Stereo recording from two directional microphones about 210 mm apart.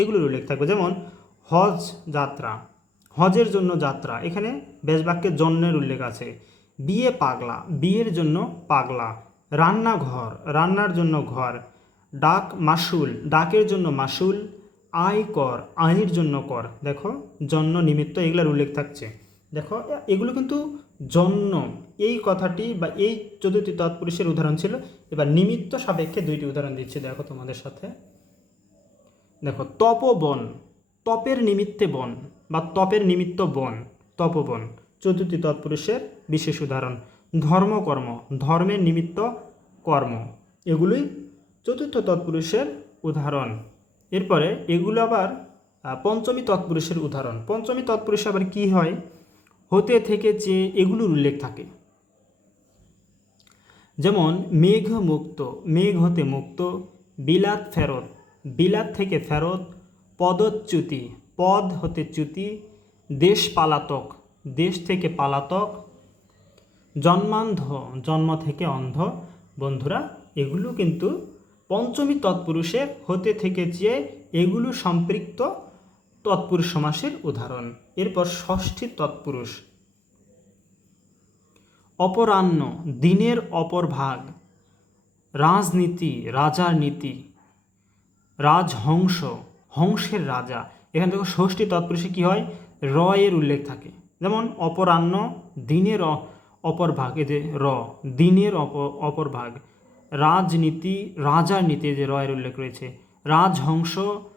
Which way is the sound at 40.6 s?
20° left (ahead or behind).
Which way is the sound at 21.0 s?
20° left (ahead or behind).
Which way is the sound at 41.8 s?
20° left (ahead or behind).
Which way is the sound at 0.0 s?
15° left (ahead or behind).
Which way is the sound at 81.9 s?
10° left (ahead or behind).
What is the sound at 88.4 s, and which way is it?
A man's voice, 5° left (ahead or behind).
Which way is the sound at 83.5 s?
5° left (ahead or behind).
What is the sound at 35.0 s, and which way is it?
Speech, 25° left (ahead or behind).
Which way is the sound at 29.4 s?
15° left (ahead or behind).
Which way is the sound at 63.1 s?
15° left (ahead or behind).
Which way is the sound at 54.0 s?
15° left (ahead or behind).